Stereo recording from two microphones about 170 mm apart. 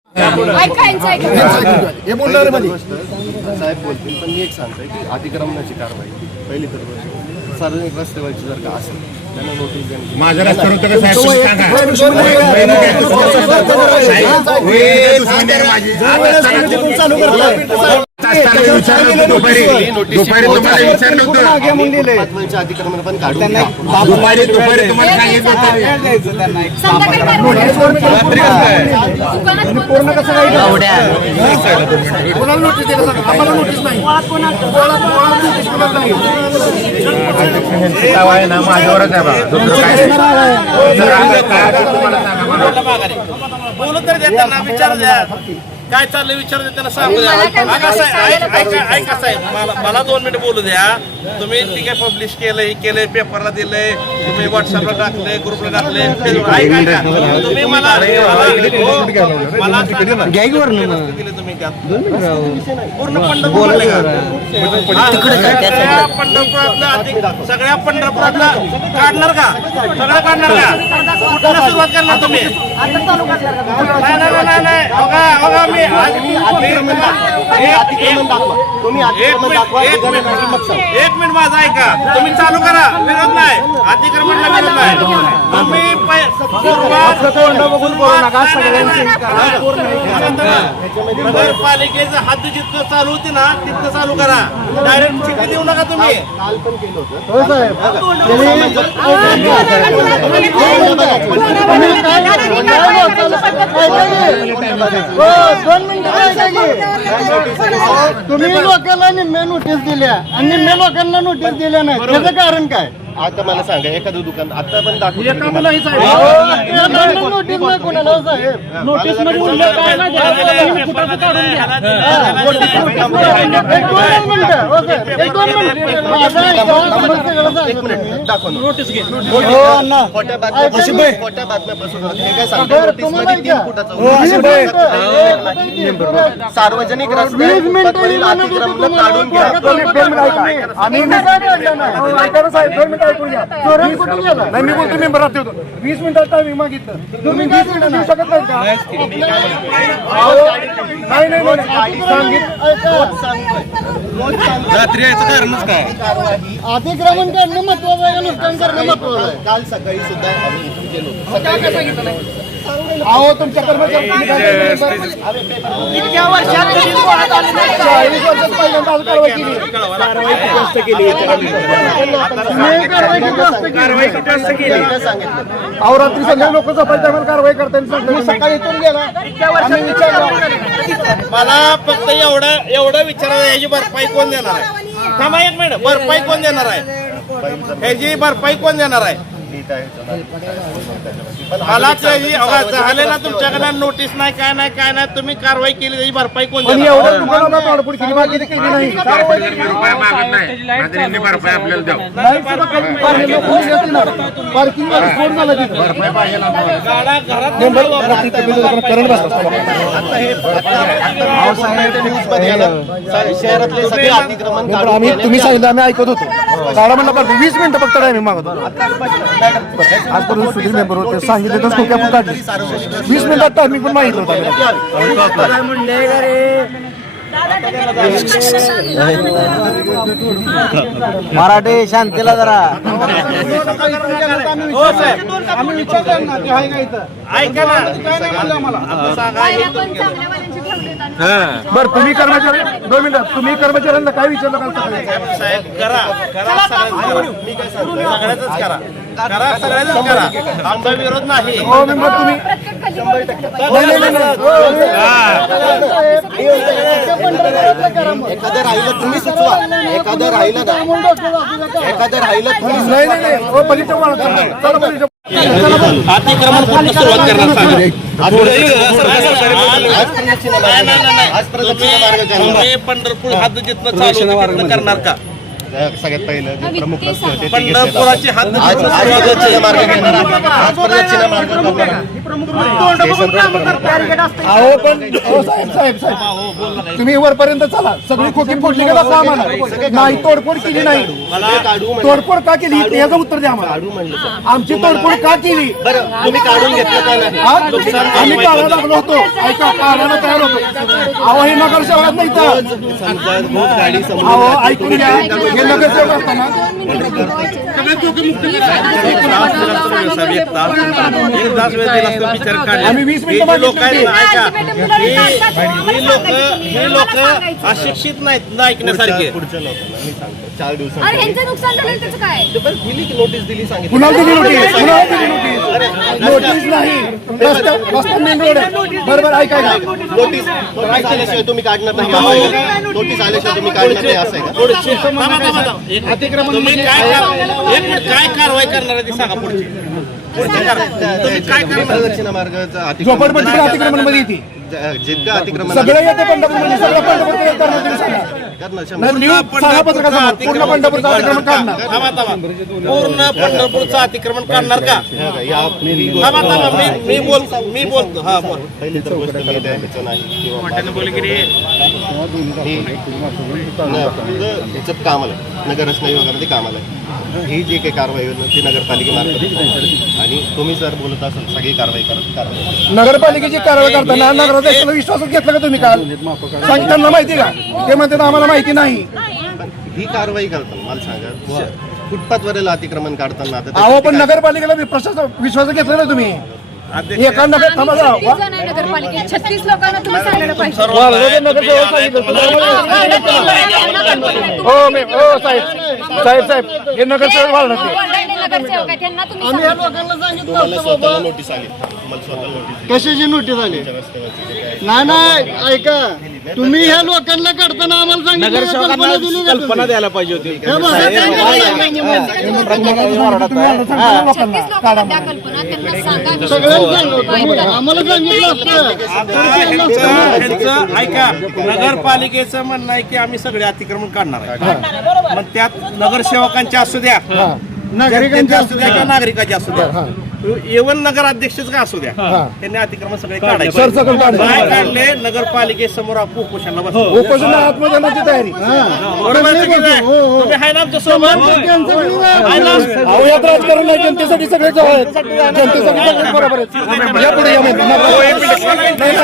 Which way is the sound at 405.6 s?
15° right (ahead or behind).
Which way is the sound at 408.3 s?
10° left (ahead or behind).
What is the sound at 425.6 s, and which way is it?
A man's voice, 15° left (ahead or behind).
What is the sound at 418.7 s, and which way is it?
Speech, 15° left (ahead or behind).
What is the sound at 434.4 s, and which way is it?
A man's voice, 15° left (ahead or behind).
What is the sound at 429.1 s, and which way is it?
A man's voice, 15° left (ahead or behind).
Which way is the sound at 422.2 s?
20° left (ahead or behind).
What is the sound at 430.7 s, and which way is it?
A man's voice, 15° left (ahead or behind).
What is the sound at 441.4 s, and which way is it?
Speech, 50° left (ahead or behind).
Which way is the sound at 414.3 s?
45° right (ahead or behind).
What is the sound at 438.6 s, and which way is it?
Speech, 55° left (ahead or behind).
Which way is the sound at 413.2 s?
10° right (ahead or behind).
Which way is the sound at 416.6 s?
Centre (ahead or behind).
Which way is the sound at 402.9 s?
15° right (ahead or behind).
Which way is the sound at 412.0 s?
Centre (ahead or behind).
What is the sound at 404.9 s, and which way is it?
A man's voice, centre (ahead or behind).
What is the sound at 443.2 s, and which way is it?
Speech, 40° right (ahead or behind).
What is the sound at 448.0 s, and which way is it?
Speech, 45° left (ahead or behind).